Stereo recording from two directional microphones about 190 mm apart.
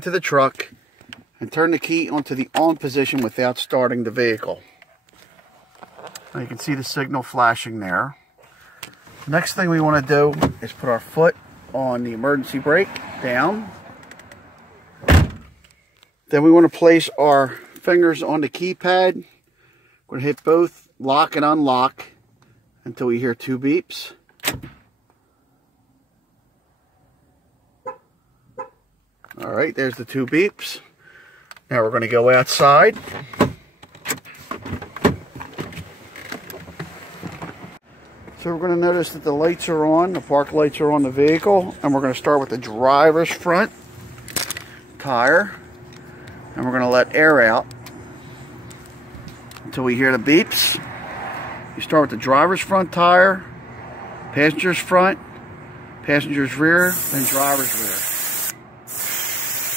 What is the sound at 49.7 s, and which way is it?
Speech, 10° left (ahead or behind).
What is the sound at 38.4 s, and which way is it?
Speech, 20° left (ahead or behind).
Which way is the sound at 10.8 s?
5° left (ahead or behind).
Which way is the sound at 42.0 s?
10° right (ahead or behind).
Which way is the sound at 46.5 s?
5° right (ahead or behind).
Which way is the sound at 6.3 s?
5° right (ahead or behind).